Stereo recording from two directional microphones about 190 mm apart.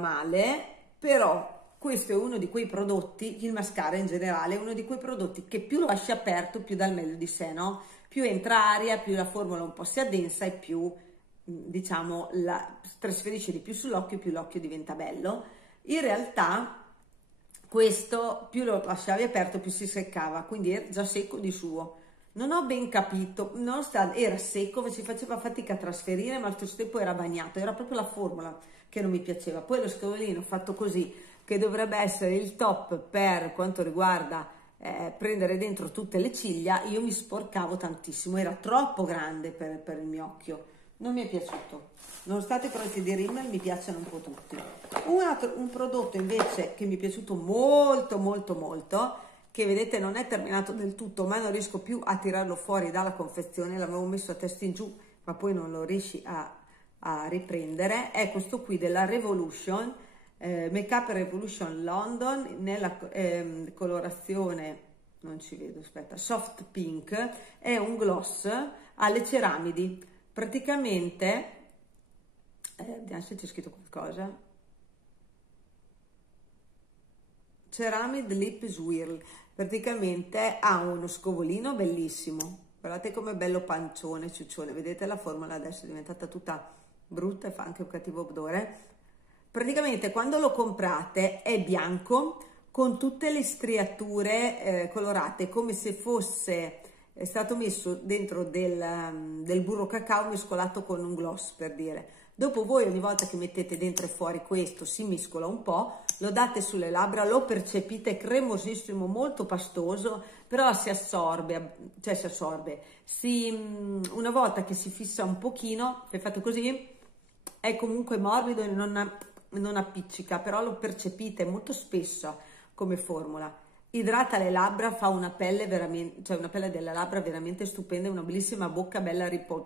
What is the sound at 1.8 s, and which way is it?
Speech, 10° left (ahead or behind).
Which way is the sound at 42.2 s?
Centre (ahead or behind).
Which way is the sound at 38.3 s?
Centre (ahead or behind).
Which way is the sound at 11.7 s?
10° left (ahead or behind).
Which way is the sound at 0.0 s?
20° left (ahead or behind).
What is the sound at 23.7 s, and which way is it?
Speech, centre (ahead or behind).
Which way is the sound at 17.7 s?
Centre (ahead or behind).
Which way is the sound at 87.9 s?
15° left (ahead or behind).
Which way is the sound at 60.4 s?
5° left (ahead or behind).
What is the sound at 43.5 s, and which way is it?
Speech, centre (ahead or behind).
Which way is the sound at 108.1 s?
5° left (ahead or behind).